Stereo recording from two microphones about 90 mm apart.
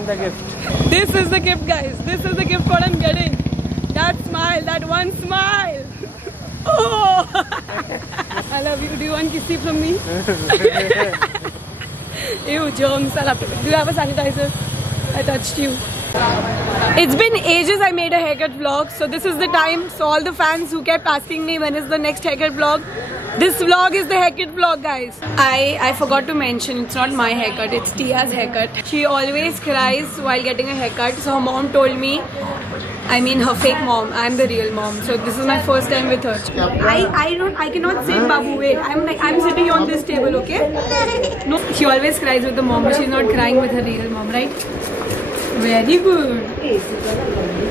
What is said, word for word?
The gift. This is the gift, guys. This is the gift what I'm getting. That smile, that one smile. Oh, I love you. Do you want kissy from me? Ew, germs. I'll have to. Do you have a sanitizer? I touched you. It's been ages I made a haircut vlog, so this is the time. So all the fans who kept asking me when is the next haircut vlog, this vlog is the haircut vlog, guys. I, I forgot to mention, it's not my haircut, it's Tia's haircut. She always cries while getting a haircut, so her mom told me, I mean her fake mom, I'm the real mom. So this is my first time with her. I, I don't, I cannot sit, Babu, wait. I'm like, I'm sitting on this table, okay? No, she always cries with the mom, but she's not crying with her real mom, right? Very good.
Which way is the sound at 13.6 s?
15° left (ahead or behind).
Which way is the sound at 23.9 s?
10° left (ahead or behind).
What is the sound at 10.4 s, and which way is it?
Speech, 20° right (ahead or behind).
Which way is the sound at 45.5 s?
15° left (ahead or behind).